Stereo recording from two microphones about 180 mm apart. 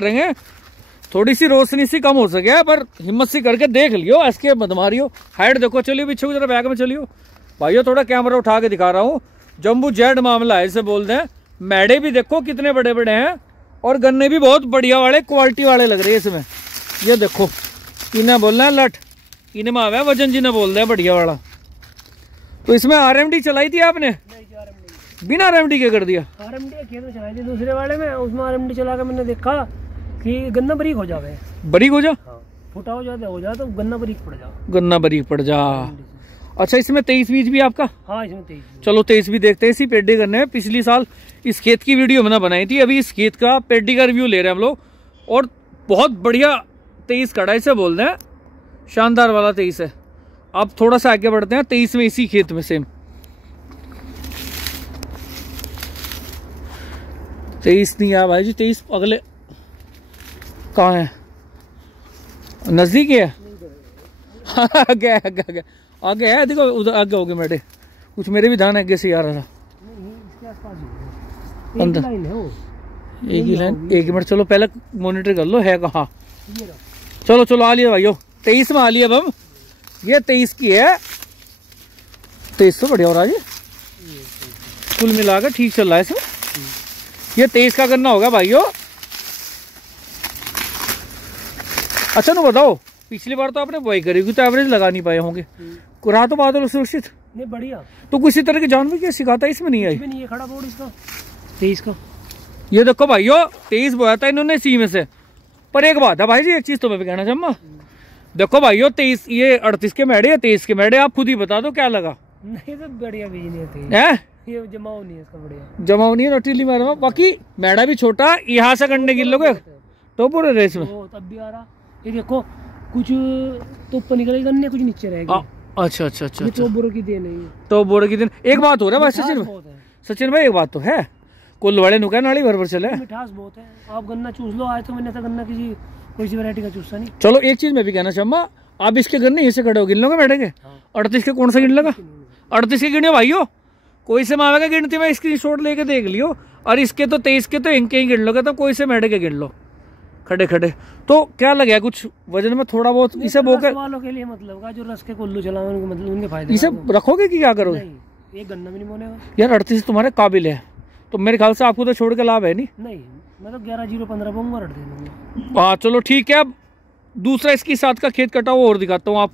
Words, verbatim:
देंगे। थोड़ी सी रोशनी सी कम हो सके पर हिम्मत सी करके देख लियो, इसके मदमारियो। हाइट देखो, चलियो पीछे जरा बैग में चलियो भाइयों, थोड़ा कैमरा उठा के दिखा रहा हूँ। जम्बू जेड मामला है इसे बोलते हैं। मैडे भी देखो कितने बड़े बड़े हैं और गन्ने भी बहुत बढ़िया वाले क्वालिटी वाले लग रहे हैं इसमें। ये देखो इन्हें बोलना है लट, इन्हें में आवे वजन जी ने बोल रहे हैं बढ़िया वाला। तो इसमें आरएमडी चलाई थी आपने? नहीं, बिना आरएमडी के कर दिया? आरएमडी खेत में चलाई थी दूसरे वाले में, उसमें आरएमडी चला कर मैंने देखा कि गन्ना बरीक हो जावे। बरीक हो जा? हाँ, फुटा हो जाता हो जा तो गन्ना बरीक पड़ जा। गन्ना बरीक पड़ जा। अच्छा, इसमें तेईस बीज भी आपका? हाँ, इसमें तेईस। चलो तेईस भी देखते हैं इसी पेडी करने में। पिछली साल इस खेत की वीडियो मैंने बनाई थी, अभी इस खेत का पेडी का रिव्यू ले रहे हैं हम लोग। और बहुत बढ़िया तेईस कड़ा इसे बोलते हैं, शानदार वाला तेईस है। अब थोड़ा सा आगे बढ़ते हैं तेईस में, इसी खेत में सेम तेईस नहीं है भाई जी। तेईस अगले कहाँ है? नजदीक है? आगे आगे आगे आगे है, देखो उधर आगे हो गए मेरे कुछ, मेरे भी धान आगे से आ रहा था। अंदर एक ही लाइन, एक मिनट चलो पहले मॉनिटर कर लो है कहाँ। चलो चलो आ लिया भाइयों, तेईस में आ लिया अब हम। ये तेईस की है, तेईस तो बढ़िया हो रहा है जी, कुल मिलाकर ठीक चल रहा है इसमें। ये तेईस का करना होगा भाइयों। अच्छा ना बताओ, पिछली बार तो आपने बुआई करी तो एवरेज लगा नहीं पाए होंगे, रहा तो बादल सुरक्षित नहीं बढ़िया। तो किसी तरह की जान भी क्या सिखाता है इसमें? नहीं आई नहीं है खड़ा बोर्ड इसका तेईस का। ये देखो भाइयों, तेईस बोया था इन्होंने इसी में से। पर एक बात है भाई जी, एक चीज तो मैं भी कहना चाहूंगा, देखो भाइयों तेईस ये अड़तीस के मेढ़े, तेईस के मेढ़े, आप खुद ही बता दो क्या लगा। नहीं तो बढ़िया बीज नहीं है, ये जमाव नहीं है इसका, बढ़िया जमाव नहीं है, नोटिली मारो। बाकी मेढ़ा भी छोटा, यहाँ से गन्ने गिन लोगे तो पूरे रेस में तब भी आ रहा। ये देखो कुछ तो ऊपर निकलेगा गन्ने, कुछ नीचे रहेगा। अच्छा अच्छा अच्छा, तो बोर की देन है, तो बोर की देन। एक बात हो रहा है सचिन भाई, सचिन भाई एक बात तो है, कुल वाले नुका नाली भर भर चले, मिठास बहुत है। आप गन्ना चूस लो, आज तो मैंने ऐसा गन्ना किसी कोई सी वैरायटी का चूसा नहीं। चलो एक चीज मैं भी कहना चाहूंगा, आप इसके गन्ने ऐसे खड़े हो गिन लोगे बैठेंगे। अड़तीस के कौन सा गिन लगा? अड़तीस के गिनियो भाइयों, कोई से मावे का गिनती में स्क्रीनशॉट लेके देख लियो। और इसके तो तेईस के तो इनके ही गिन लोगे, तो कोई से मेढ़े के गिन लो खड़े खड़े। तो क्या लगे कुछ वजन में थोड़ा बहुत इसे बोकर वालों के लिए मतलब का जो रस के कुल्लू चला उनके मतलब उनके फायदे। इसे रखोगे कि क्या करोगे? एक गन्ना भी नहीं बोनेगा यार। अड़तीस तुम्हारे काबिल है, तो मेरे ख्याल से आपको तो छोड़ के लाभ है नहीं। नहीं मैं तो ग्यारह जीरो पंद्रह बोऊंगा। हाँ चलो ठीक है, अब दूसरा इसके साथ का खेत कटा हुआ और दिखाता हूँ आप।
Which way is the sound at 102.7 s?
10° left (ahead or behind).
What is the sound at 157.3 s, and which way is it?
Speech, 15° left (ahead or behind).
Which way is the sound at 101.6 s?
45° right (ahead or behind).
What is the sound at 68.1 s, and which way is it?
Speech, 15° left (ahead or behind).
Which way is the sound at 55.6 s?
5° left (ahead or behind).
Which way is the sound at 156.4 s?
25° left (ahead or behind).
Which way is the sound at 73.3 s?
35° left (ahead or behind).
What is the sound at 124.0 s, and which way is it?
Speech, 40° right (ahead or behind).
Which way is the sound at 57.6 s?
10° left (ahead or behind).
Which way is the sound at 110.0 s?
15° left (ahead or behind).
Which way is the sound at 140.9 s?
5° left (ahead or behind).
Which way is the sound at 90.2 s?
15° left (ahead or behind).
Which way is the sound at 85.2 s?
Centre (ahead or behind).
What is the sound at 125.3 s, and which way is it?
Speech, centre (ahead or behind).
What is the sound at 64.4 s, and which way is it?
Speech, 25° left (ahead or behind).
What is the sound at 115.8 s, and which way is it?
Speech, 20° left (ahead or behind).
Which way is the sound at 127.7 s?
Centre (ahead or behind).